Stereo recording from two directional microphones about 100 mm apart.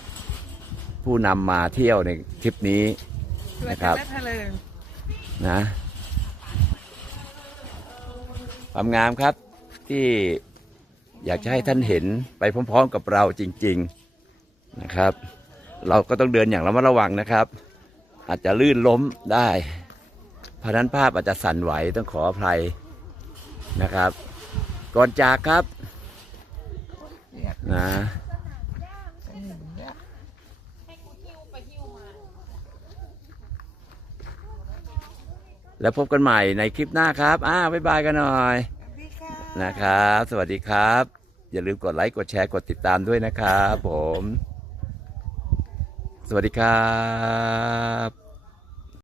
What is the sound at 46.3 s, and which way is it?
Speech, 10° right (ahead or behind).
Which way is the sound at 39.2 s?
20° left (ahead or behind).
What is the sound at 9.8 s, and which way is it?
Speech, 15° left (ahead or behind).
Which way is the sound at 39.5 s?
5° right (ahead or behind).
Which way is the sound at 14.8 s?
10° left (ahead or behind).